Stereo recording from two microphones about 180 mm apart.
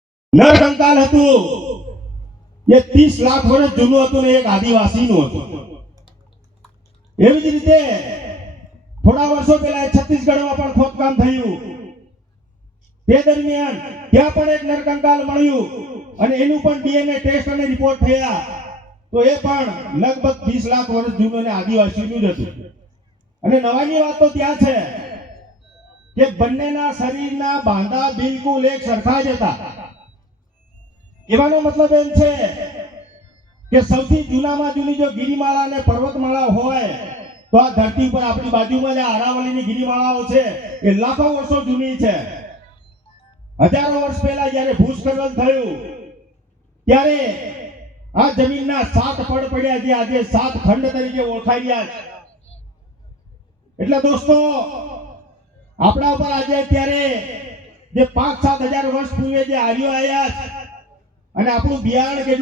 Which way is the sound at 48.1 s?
45° right (ahead or behind).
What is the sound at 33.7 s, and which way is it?
A man's voice, 30° right (ahead or behind).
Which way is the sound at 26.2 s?
45° right (ahead or behind).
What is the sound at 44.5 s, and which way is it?
A man's voice, 45° right (ahead or behind).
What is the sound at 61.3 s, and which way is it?
A man's voice, 50° right (ahead or behind).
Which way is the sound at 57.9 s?
50° right (ahead or behind).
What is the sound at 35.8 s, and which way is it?
A man's voice, 40° right (ahead or behind).